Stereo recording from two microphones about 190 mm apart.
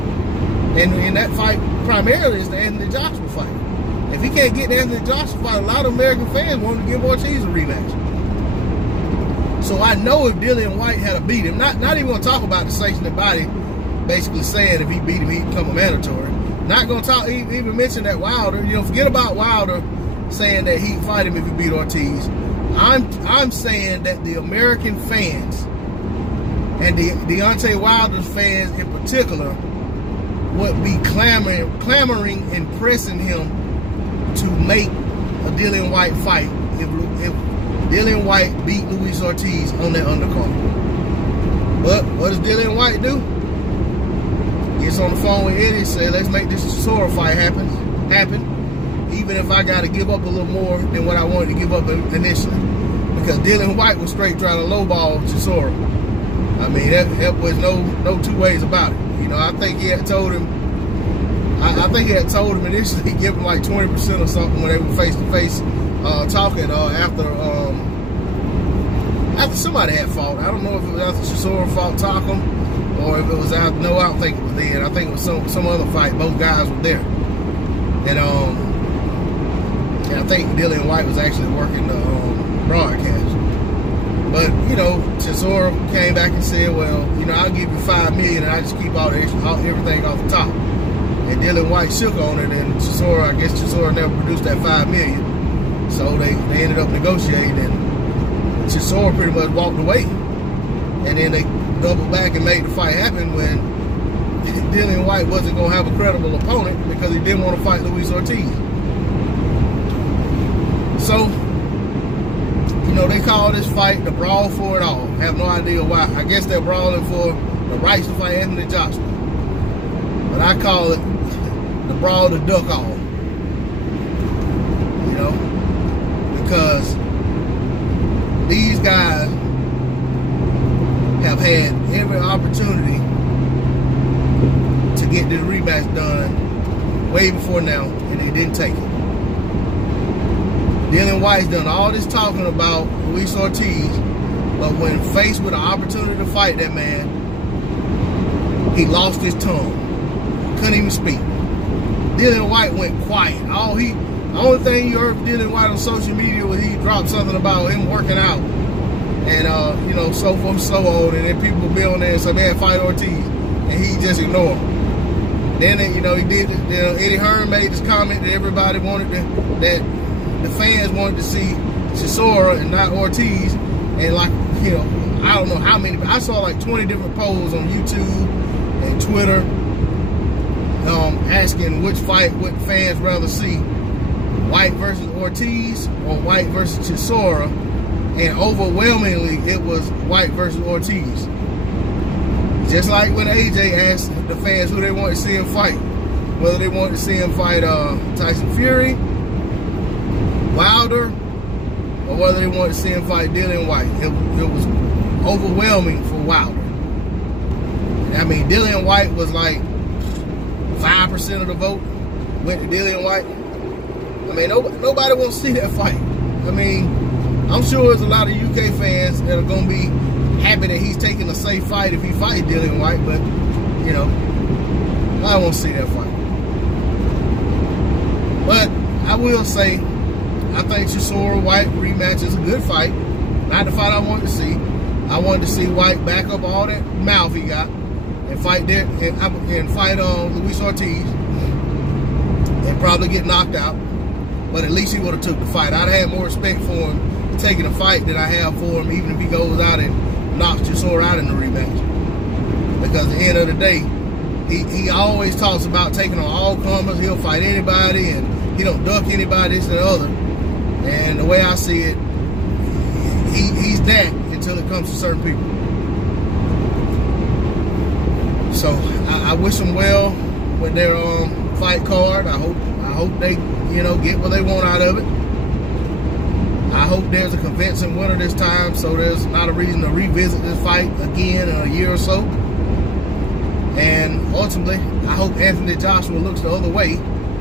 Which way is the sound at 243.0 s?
25° left (ahead or behind).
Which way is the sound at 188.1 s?
25° left (ahead or behind).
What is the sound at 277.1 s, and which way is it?
Speech, 25° left (ahead or behind).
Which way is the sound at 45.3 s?
25° left (ahead or behind).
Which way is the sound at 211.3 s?
25° left (ahead or behind).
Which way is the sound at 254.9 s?
25° left (ahead or behind).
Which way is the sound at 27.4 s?
25° left (ahead or behind).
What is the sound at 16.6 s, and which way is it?
Speech, 25° left (ahead or behind).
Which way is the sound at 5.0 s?
25° left (ahead or behind).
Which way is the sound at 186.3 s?
30° left (ahead or behind).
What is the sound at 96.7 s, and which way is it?
Speech, 30° left (ahead or behind).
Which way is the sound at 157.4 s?
25° left (ahead or behind).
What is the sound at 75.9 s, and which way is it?
Speech, 25° left (ahead or behind).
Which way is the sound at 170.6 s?
25° left (ahead or behind).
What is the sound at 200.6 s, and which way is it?
Speech, 25° left (ahead or behind).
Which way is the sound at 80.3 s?
25° left (ahead or behind).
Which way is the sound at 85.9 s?
25° left (ahead or behind).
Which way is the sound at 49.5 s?
25° left (ahead or behind).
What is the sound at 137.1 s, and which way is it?
Speech, 30° left (ahead or behind).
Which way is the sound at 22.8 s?
25° left (ahead or behind).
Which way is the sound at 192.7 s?
25° left (ahead or behind).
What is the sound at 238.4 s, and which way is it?
Speech, 25° left (ahead or behind).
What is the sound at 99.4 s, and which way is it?
Speech, 25° left (ahead or behind).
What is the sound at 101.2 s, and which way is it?
Speech, 25° left (ahead or behind).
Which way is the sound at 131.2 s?
30° left (ahead or behind).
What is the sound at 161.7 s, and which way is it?
Speech, 25° left (ahead or behind).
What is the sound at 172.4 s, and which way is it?
Speech, 25° left (ahead or behind).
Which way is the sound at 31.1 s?
25° left (ahead or behind).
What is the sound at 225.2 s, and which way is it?
Speech, 25° left (ahead or behind).